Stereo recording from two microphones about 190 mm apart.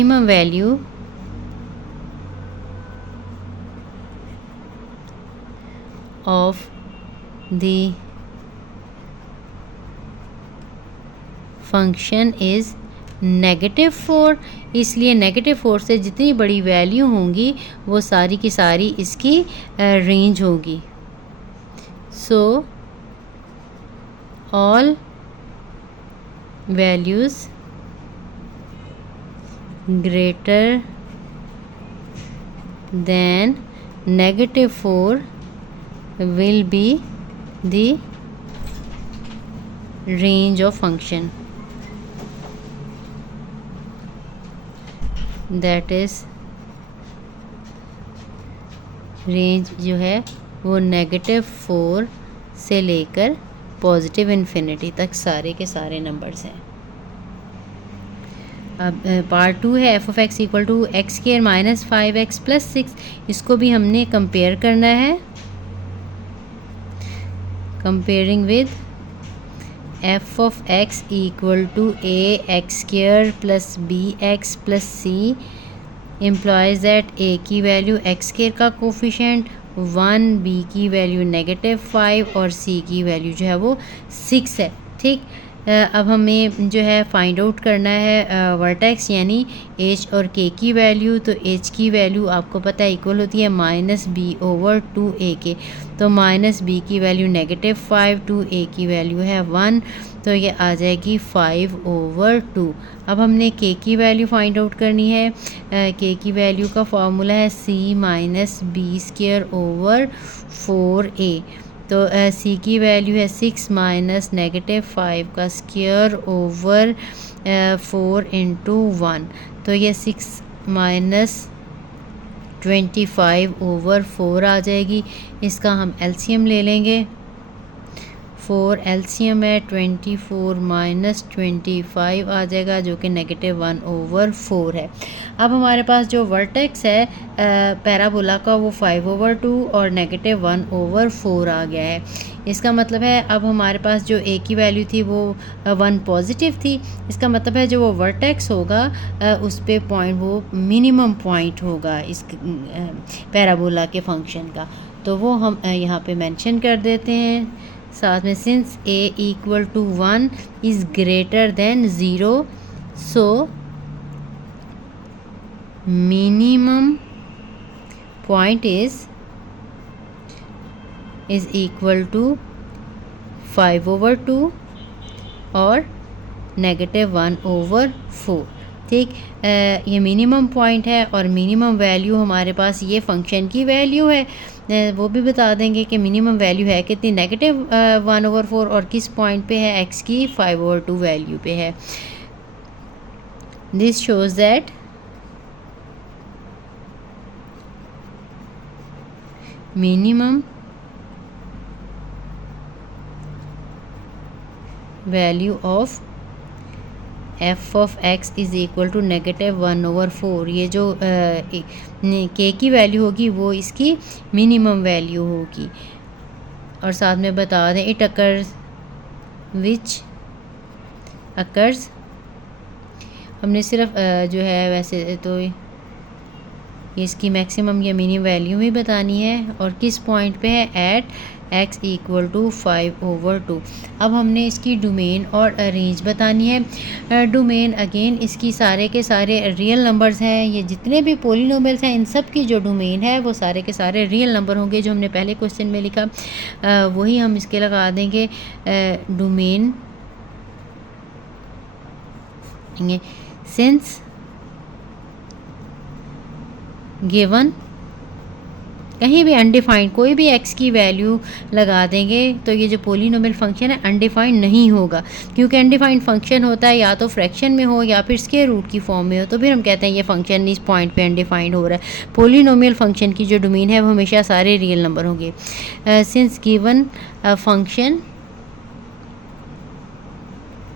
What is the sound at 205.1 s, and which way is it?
Speech, 50° right (ahead or behind).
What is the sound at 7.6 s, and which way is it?
Speech, 60° right (ahead or behind).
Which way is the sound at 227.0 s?
50° right (ahead or behind).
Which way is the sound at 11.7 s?
65° right (ahead or behind).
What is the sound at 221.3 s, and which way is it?
A woman's voice, 50° right (ahead or behind).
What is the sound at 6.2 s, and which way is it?
A woman's voice, 70° right (ahead or behind).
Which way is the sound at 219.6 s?
55° right (ahead or behind).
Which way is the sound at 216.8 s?
55° right (ahead or behind).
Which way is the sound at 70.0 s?
55° right (ahead or behind).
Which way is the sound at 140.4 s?
50° right (ahead or behind).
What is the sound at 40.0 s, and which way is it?
A woman's voice, 65° right (ahead or behind).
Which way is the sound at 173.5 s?
55° right (ahead or behind).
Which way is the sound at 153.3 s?
45° right (ahead or behind).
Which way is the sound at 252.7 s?
55° right (ahead or behind).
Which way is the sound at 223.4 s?
50° right (ahead or behind).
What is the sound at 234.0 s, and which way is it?
A woman's voice, 40° right (ahead or behind).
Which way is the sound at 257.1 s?
55° right (ahead or behind).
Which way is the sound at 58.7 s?
55° right (ahead or behind).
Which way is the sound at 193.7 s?
55° right (ahead or behind).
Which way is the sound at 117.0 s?
55° right (ahead or behind).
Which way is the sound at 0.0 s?
65° right (ahead or behind).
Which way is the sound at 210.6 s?
55° right (ahead or behind).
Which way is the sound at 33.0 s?
60° right (ahead or behind).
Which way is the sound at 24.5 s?
70° right (ahead or behind).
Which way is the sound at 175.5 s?
55° right (ahead or behind).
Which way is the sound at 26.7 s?
65° right (ahead or behind).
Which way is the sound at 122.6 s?
55° right (ahead or behind).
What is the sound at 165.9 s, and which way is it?
A woman's voice, 50° right (ahead or behind).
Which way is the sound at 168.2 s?
50° right (ahead or behind).